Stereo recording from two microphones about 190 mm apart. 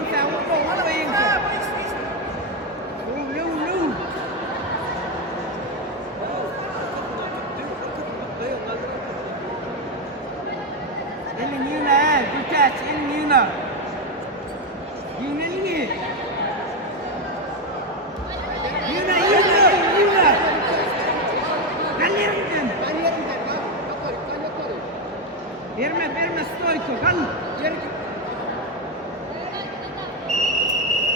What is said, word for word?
Elimina, Lucas, elimina. Yuna ini. Yuna, Yuna, Yuna. Kalian. Verme, verme, stoyko, kal.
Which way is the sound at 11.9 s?
45° right (ahead or behind).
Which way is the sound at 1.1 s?
15° right (ahead or behind).